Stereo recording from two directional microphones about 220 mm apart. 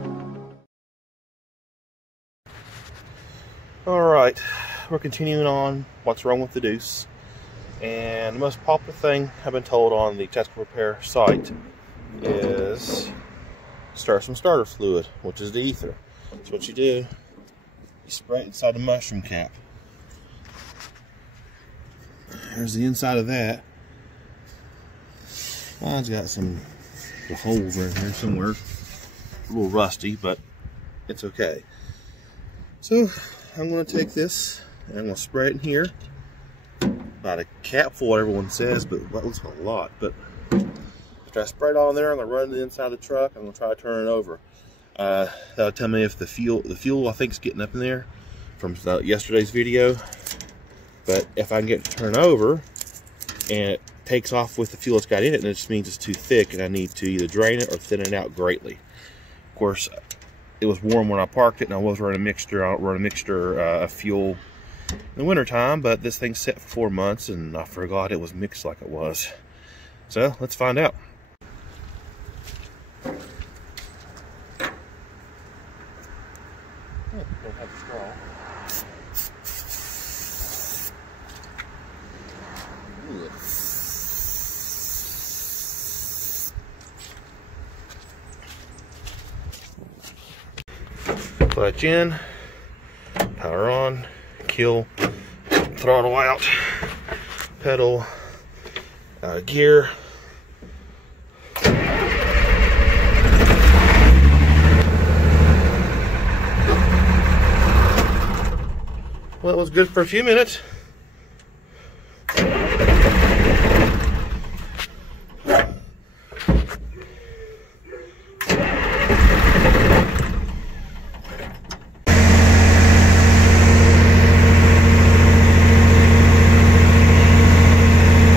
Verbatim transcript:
Alright, we're continuing on what's wrong with the Deuce. And the most popular thing I've been told on the technical repair site is start some starter fluid, which is the ether. So what you do, you spray it inside the mushroom cap. There's the inside of that. Mine's got some holes right here somewhere. A little rusty, but it's okay. So I'm going to take this and I'm going to spray it in here. About a cap full, everyone says, but that looks like a lot. But after I spray it all in there, I'm going to run to the inside of the truck. I'm going to try to turn it over. Uh, that'll tell me if the fuel, the fuel I think is getting up in there from uh, yesterday's video. But if I can get it to turn over and it takes off with the fuel it's got in it, then it just means it's too thick and I need to either drain it or thin it out greatly. Of course, it was warm when I parked it, and I was running a mixture. I don't run a mixture uh, of fuel in the winter time, but this thing's set for four months, and I forgot it was mixed like it was. So let's find out. Oh, don't have the straw. Ugh. Clutch in, power on, kill, throttle out, pedal, out of gear. Well, it was good for a few minutes.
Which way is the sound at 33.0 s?
15° left (ahead or behind).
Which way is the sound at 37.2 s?
5° left (ahead or behind).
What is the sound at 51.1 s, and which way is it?
Speech, 5° left (ahead or behind).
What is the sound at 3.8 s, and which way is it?
Speech, 10° right (ahead or behind).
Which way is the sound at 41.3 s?
5° left (ahead or behind).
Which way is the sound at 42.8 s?
10° left (ahead or behind).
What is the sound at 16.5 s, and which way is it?
Speech, 45° right (ahead or behind).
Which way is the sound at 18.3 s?
40° right (ahead or behind).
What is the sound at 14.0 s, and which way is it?
Speech, 15° right (ahead or behind).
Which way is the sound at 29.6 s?
5° left (ahead or behind).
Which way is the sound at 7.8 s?
5° right (ahead or behind).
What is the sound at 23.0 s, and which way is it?
Speech, centre (ahead or behind).